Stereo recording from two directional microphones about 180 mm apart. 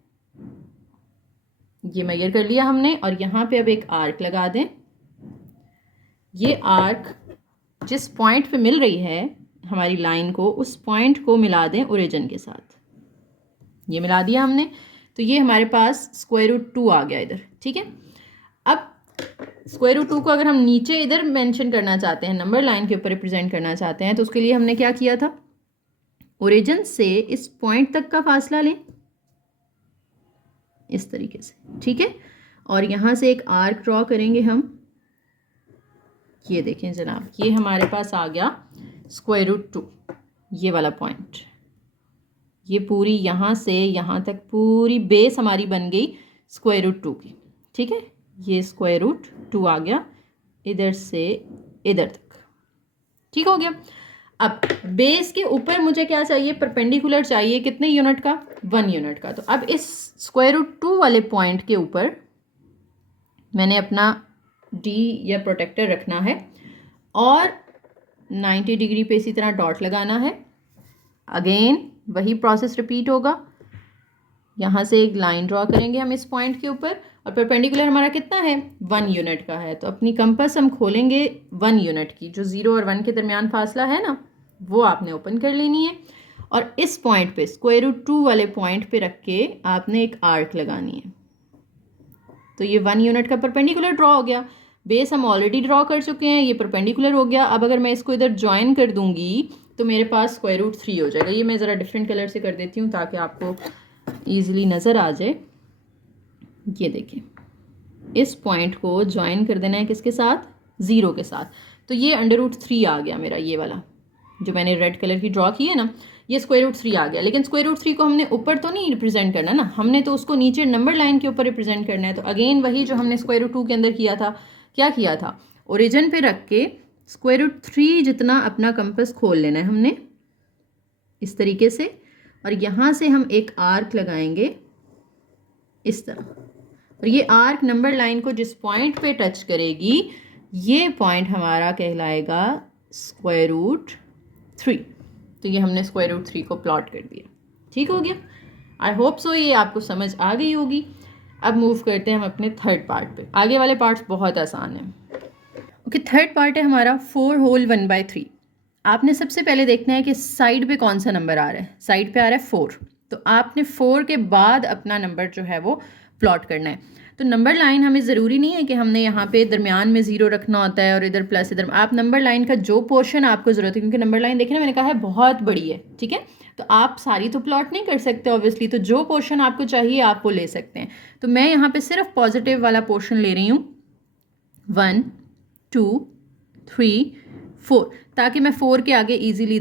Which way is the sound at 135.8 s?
55° right (ahead or behind).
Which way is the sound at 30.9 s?
55° right (ahead or behind).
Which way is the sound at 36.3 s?
55° right (ahead or behind).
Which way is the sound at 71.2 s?
20° right (ahead or behind).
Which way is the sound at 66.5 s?
35° right (ahead or behind).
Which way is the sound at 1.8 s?
25° right (ahead or behind).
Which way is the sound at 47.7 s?
35° right (ahead or behind).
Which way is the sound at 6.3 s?
35° right (ahead or behind).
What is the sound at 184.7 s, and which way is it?
A woman's voice, 85° right.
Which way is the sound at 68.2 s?
40° right (ahead or behind).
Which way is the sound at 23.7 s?
40° right (ahead or behind).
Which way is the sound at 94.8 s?
35° right (ahead or behind).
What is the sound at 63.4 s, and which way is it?
Speech, 25° right (ahead or behind).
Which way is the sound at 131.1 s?
55° right (ahead or behind).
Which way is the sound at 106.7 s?
35° right (ahead or behind).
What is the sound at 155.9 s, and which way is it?
A woman's voice, 55° right (ahead or behind).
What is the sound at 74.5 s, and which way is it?
A woman's voice, 25° right (ahead or behind).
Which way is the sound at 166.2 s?
70° right (ahead or behind).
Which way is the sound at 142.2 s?
40° right (ahead or behind).